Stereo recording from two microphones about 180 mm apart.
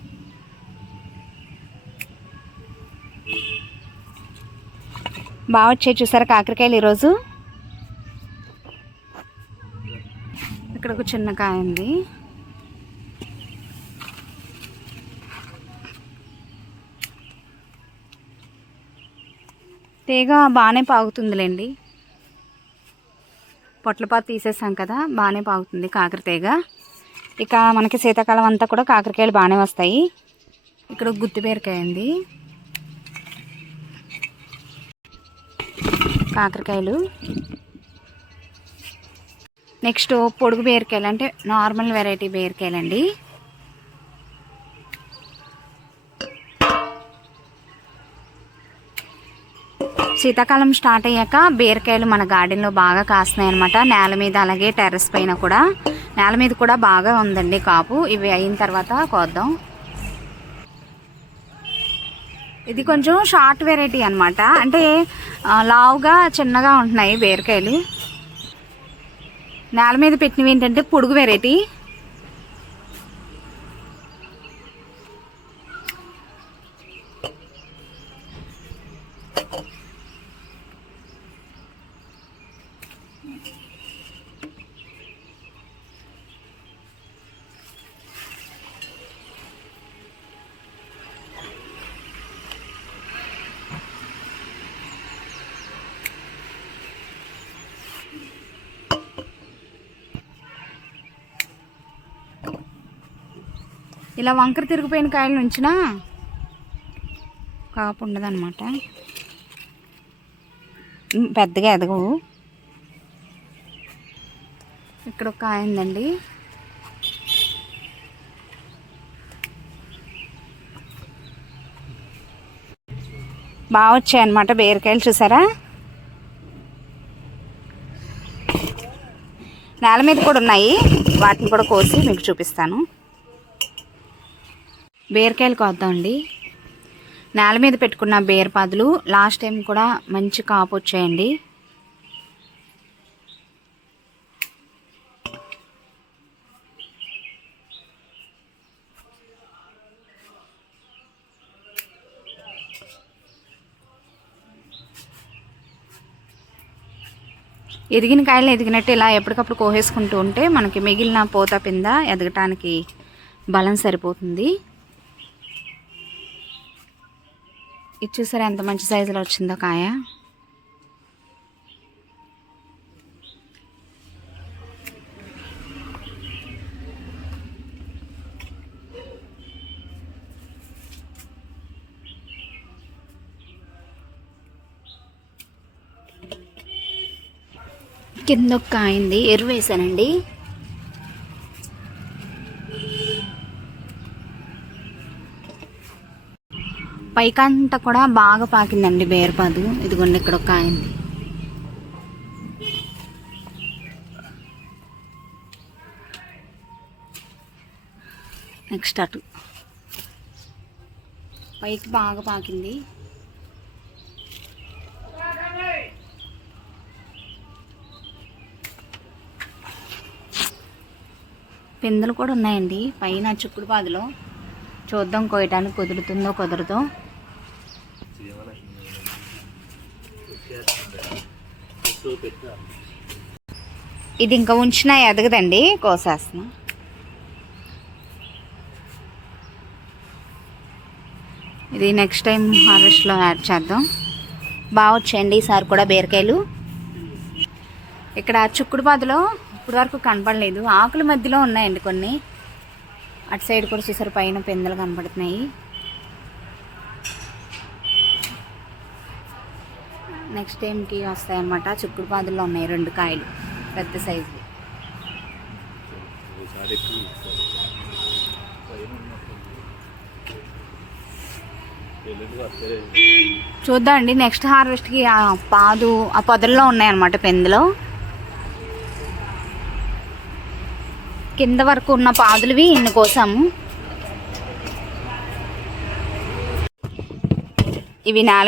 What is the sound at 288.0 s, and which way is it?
Speech, centre (ahead or behind).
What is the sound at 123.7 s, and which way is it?
Speech, 5° right (ahead or behind).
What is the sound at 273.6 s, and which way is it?
Speech, 5° right (ahead or behind).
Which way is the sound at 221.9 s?
15° right (ahead or behind).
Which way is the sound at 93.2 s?
40° left (ahead or behind).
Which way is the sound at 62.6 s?
15° right (ahead or behind).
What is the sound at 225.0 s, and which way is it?
Speech, 5° left (ahead or behind).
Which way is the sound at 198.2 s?
15° right (ahead or behind).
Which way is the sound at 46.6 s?
Centre (ahead or behind).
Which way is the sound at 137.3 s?
10° right (ahead or behind).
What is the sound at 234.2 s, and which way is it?
Speech, 5° right (ahead or behind).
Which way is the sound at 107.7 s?
10° right (ahead or behind).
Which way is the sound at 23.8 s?
5° left (ahead or behind).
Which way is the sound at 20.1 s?
5° left (ahead or behind).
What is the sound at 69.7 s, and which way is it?
Speech, 10° right (ahead or behind).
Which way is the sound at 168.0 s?
15° right (ahead or behind).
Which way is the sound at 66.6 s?
10° right (ahead or behind).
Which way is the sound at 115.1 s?
15° right (ahead or behind).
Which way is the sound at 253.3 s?
20° right (ahead or behind).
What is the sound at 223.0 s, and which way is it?
Speech, 35° right (ahead or behind).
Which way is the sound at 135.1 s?
10° right (ahead or behind).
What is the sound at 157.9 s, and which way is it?
Speech, 10° right (ahead or behind).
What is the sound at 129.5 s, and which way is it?
Speech, centre (ahead or behind).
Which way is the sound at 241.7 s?
5° right (ahead or behind).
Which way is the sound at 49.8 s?
Centre (ahead or behind).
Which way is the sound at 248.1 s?
5° right (ahead or behind).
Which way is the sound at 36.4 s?
5° right (ahead or behind).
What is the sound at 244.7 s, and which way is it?
A woman's voice, centre (ahead or behind).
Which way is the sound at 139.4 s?
20° right (ahead or behind).